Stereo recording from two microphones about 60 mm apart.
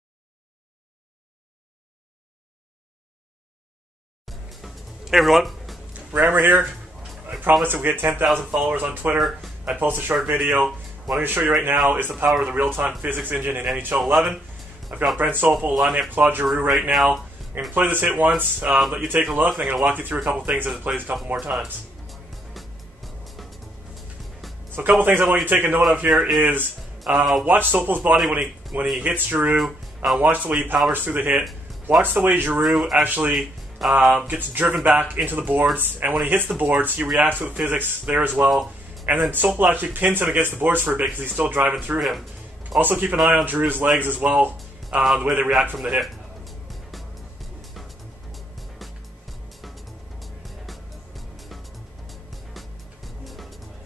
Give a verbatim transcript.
Hey everyone, Rammer here. I promised if we hit ten thousand followers on Twitter, I'd post a short video. What I'm going to show you right now is the power of the real-time physics engine in N H L eleven. I've got Brent Sopel lining up Claude Giroux right now. I'm going to play this hit once, um, let you take a look, and I'm going to walk you through a couple things as it plays a couple more times. So a couple things I want you to take a note of here is uh, watch Sopel's body when he when he hits Giroux. Uh, watch the way he powers through the hit. Watch the way Giroux actually Uh, gets driven back into the boards, and when he hits the boards, he reacts with physics there as well. And then Sopel actually pins him against the boards for a bit because he's still driving through him. Also keep an eye on Giroux's legs as well, uh, the way they react from the hit.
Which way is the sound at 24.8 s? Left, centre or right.
Right.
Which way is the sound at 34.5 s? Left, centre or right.
Right.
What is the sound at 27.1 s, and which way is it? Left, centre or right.
Speech, right.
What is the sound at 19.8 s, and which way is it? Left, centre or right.
Speech, right.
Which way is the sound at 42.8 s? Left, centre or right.
Right.